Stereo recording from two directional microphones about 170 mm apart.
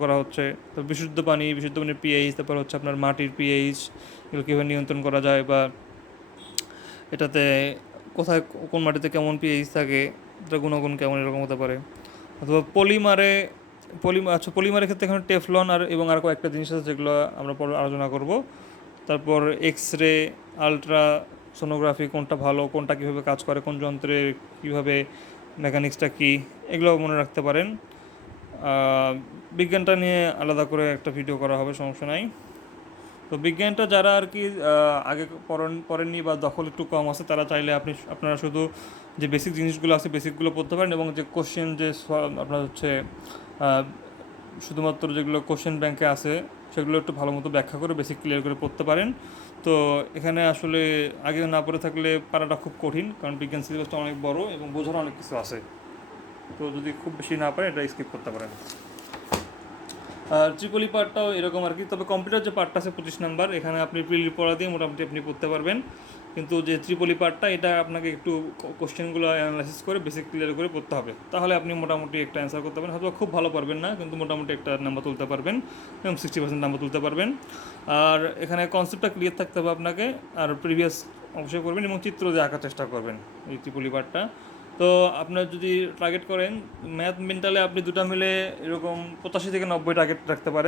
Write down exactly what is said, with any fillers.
করা হচ্ছে। তো বিশুদ্ধ পানি, বিশুদ্ধ পানির পিএইচ, তারপর হচ্ছে আপনার মাটির পিএইচ, এগুলো কীভাবে নিয়ন্ত্রণ করা যায়, বা এটাতে কোথায় কোন মাটিতে কেমন পিএইচ থাকে, এটা গুণগুণ কেমন, এরকম হতে পারে। অথবা পলিমারে পলিমার আচ্ছা পলিমারের ক্ষেত্রে এখানে টেফলন আর এবং আর কয়েকটা জিনিস আছে যেগুলো আমরা পরে আলোচনা করব। তারপর এক্স রে, আলট্রা সোনোগ্রাফি, কোনটা ভালো, কোনটা কীভাবে কাজ করে, কোন যন্ত্রে কীভাবে, মেকানিক্সটা কী, এগুলো মনে রাখতে পারেন। বিজ্ঞানটা নিয়ে আলাদা করে একটা ভিডিও করা হবে, সমস্যা নাই। তো বিজ্ঞানটা যারা আর কি আগে পড়েন পড়েননি বা দখল একটু কম আছে, তারা চাইলে আপনি আপনারা শুধু যে বেসিক জিনিসগুলো আছে বেসিকগুলো পড়তে পারেন, এবং যে কোশ্চেন যে আপনার হচ্ছে শুধুমাত্র যেগুলো কোশ্চেন ব্যাংকে আছে সেগুলো একটু ভালো মতো ব্যাখ্যা করে বেসিক ক্লিয়ার করে পড়তে পারেন। তো এখানে আসলে আগে না পড়ে থাকলে পারাটা খুব কঠিন, কারণ বিজ্ঞান সিলেবাসটা অনেক বড় এবং বোঝার অনেক কিছু আছে। তো যদি খুব বেশি না পারে এটা স্কিপ করতে পারেন। আর ট্রিপলি পার্টটাও এরকম আর কি, তবে কম্পিউটার যে পার্টটা আছে পঁচিশ নাম্বার, এখানে আপনি প্রিলি পড়া দিয়ে মোটামুটি আপনি পড়তে পারবেন। কিন্তু যে ট্রিপলি পার্টটা, এটা আপনাকে একটু কোশ্চেনগুলো অ্যানালাইসিস করে বেসিক ক্লিয়ার করে পড়তে হবে, তাহলে আপনি মোটামুটি একটা অ্যান্সার করতে পারেন। হয়তো খুব ভালো পারবেন না, কিন্তু মোটামুটি একটা নাম্বার তুলতে পারবেন এবং সিক্সটি পার্সেন্ট নাম্বার তুলতে পারবেন। আর এখানে কনসেপ্টটা ক্লিয়ার থাকতে হবে আপনাকে, আর প্রিভিয়াস অবশ্যই করবেন এবং চিত্র দিয়ে আঁকার চেষ্টা করবেন এই ট্রিপলি পার্টটা। তো আপনার যদি টার্গেট করেন ম্যাথ মেন্টালে, আপনি দুটা মিলে এরকম পঁচাশি থেকে নব্বই টার্গেট রাখতে পারেন।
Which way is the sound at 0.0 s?
45° left (ahead or behind).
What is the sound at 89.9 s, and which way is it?
Speech, 20° left (ahead or behind).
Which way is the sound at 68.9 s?
50° left (ahead or behind).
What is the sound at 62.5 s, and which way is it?
Speech, 35° left (ahead or behind).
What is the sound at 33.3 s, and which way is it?
Speech, 40° left (ahead or behind).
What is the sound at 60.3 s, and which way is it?
Speech, 25° left (ahead or behind).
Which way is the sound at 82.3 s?
25° left (ahead or behind).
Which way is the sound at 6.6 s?
45° left (ahead or behind).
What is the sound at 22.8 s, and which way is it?
A man's voice, 35° left (ahead or behind).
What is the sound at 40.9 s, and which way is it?
Speech, 25° left (ahead or behind).